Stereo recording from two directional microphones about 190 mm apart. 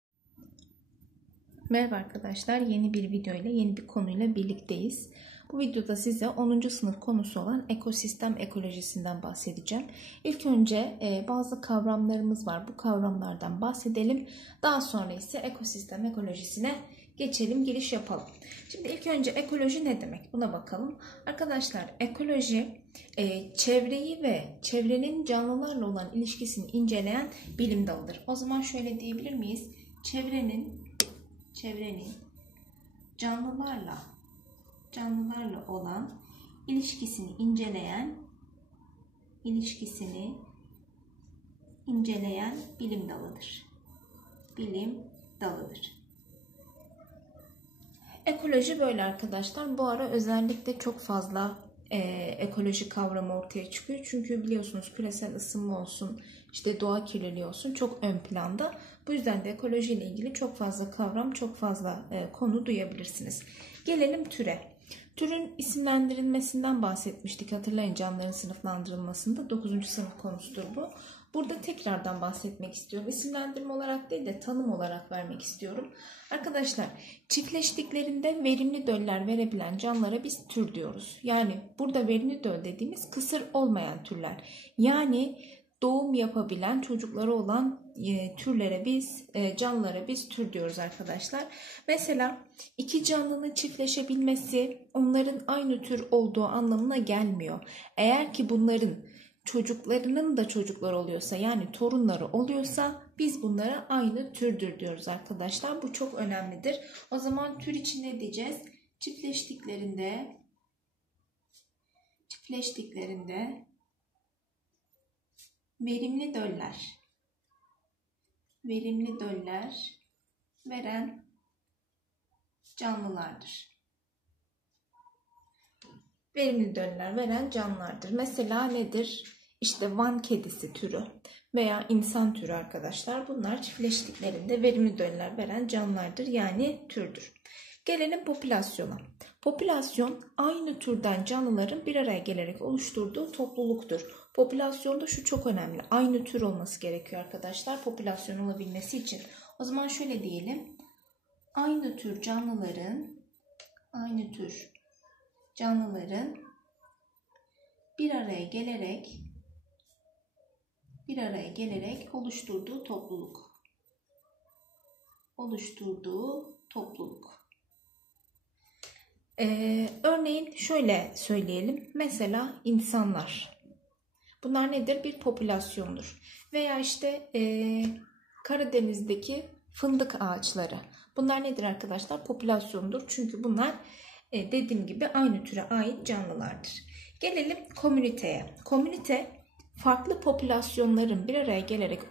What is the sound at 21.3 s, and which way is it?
Speech, 60° right (ahead or behind).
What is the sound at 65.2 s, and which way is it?
A woman's voice, 35° right (ahead or behind).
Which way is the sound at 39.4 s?
50° right (ahead or behind).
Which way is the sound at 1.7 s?
50° right (ahead or behind).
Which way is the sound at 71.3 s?
35° right (ahead or behind).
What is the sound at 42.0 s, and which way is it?
Speech, 50° right (ahead or behind).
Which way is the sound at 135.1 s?
40° right (ahead or behind).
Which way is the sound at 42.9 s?
50° right (ahead or behind).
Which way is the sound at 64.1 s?
55° right (ahead or behind).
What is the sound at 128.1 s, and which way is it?
A woman's voice, 20° right (ahead or behind).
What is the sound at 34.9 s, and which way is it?
Speech, 50° right (ahead or behind).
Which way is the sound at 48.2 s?
55° right (ahead or behind).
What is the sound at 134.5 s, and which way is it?
Speech, 60° right (ahead or behind).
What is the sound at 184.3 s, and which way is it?
A woman's voice, 45° right (ahead or behind).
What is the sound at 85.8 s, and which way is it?
Speech, 35° right (ahead or behind).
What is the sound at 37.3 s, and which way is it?
Speech, 45° right (ahead or behind).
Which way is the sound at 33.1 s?
50° right (ahead or behind).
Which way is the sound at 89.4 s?
30° right (ahead or behind).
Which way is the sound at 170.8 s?
40° right (ahead or behind).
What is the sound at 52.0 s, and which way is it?
Speech, 40° right (ahead or behind).